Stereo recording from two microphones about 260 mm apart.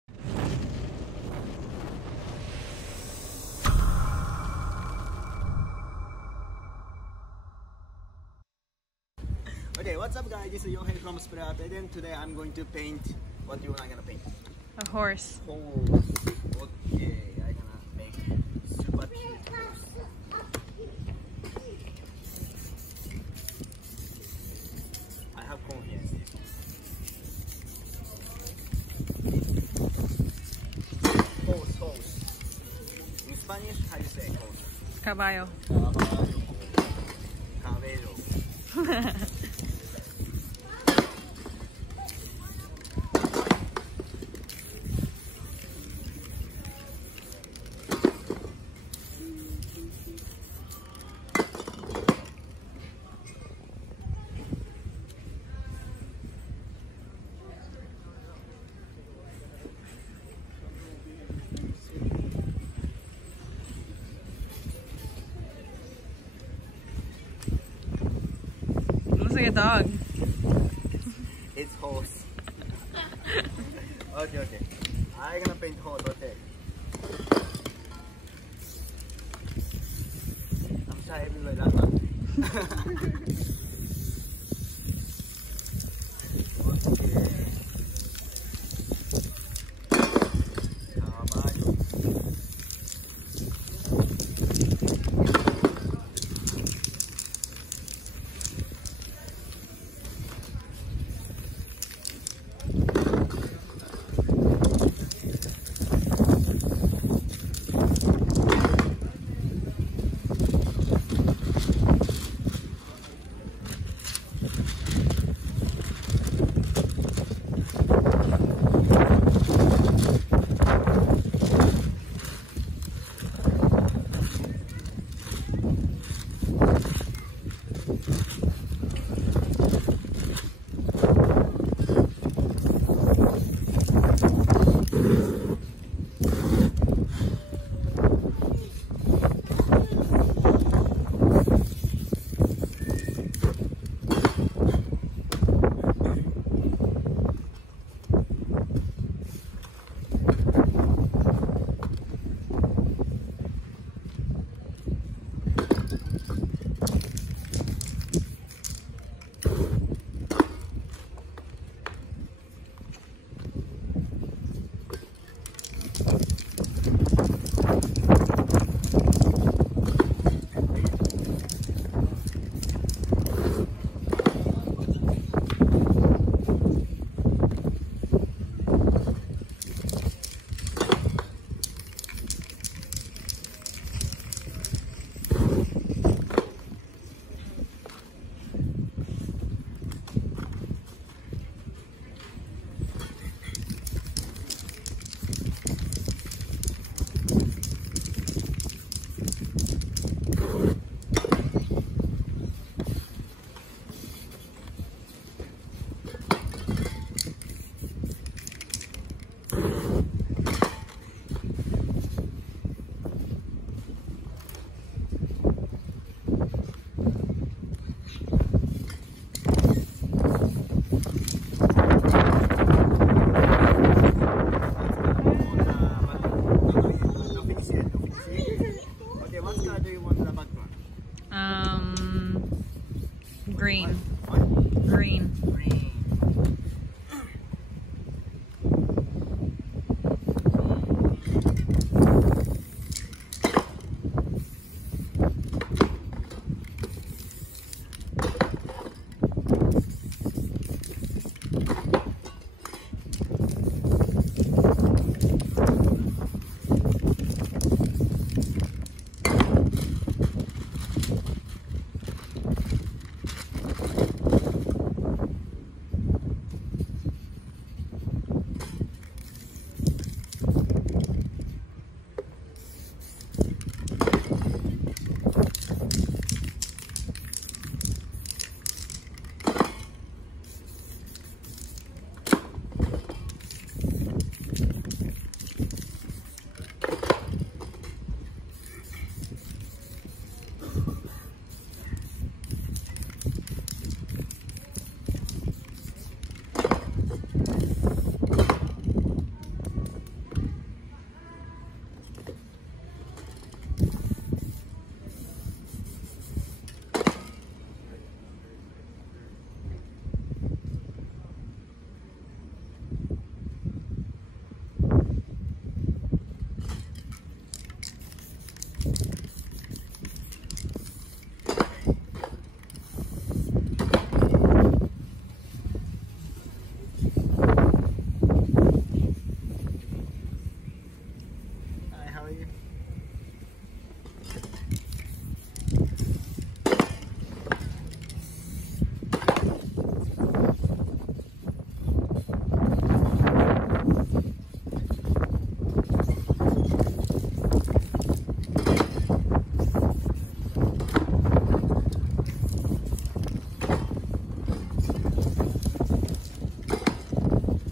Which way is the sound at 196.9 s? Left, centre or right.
Centre.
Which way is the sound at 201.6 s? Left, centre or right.
Left.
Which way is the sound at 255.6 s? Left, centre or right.
Centre.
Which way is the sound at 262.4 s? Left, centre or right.
Centre.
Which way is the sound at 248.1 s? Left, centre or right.
Centre.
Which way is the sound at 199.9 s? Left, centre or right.
Centre.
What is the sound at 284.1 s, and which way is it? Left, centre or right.
Horse, centre.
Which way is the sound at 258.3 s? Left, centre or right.
Centre.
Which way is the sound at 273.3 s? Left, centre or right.
Centre.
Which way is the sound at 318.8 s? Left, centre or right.
Centre.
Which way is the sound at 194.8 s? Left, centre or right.
Centre.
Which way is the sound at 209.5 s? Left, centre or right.
Centre.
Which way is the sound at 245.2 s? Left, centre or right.
Centre.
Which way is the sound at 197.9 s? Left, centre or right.
Centre.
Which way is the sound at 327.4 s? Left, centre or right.
Centre.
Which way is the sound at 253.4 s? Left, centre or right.
Centre.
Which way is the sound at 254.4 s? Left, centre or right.
Centre.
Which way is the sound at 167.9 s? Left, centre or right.
Centre.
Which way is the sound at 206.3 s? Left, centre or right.
Centre.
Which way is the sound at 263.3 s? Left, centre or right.
Centre.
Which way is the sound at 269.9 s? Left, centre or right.
Centre.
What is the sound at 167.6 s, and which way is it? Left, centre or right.
Clip-clop, centre.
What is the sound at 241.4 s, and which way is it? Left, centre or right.
Horse, centre.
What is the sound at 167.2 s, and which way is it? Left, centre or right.
Clip-clop, centre.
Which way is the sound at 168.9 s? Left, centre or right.
Centre.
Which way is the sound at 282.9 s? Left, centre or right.
Centre.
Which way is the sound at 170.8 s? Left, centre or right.
Centre.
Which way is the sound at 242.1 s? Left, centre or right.
Centre.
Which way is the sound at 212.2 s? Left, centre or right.
Centre.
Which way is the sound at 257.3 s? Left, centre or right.
Centre.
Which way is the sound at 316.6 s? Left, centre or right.
Centre.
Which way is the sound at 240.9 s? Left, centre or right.
Centre.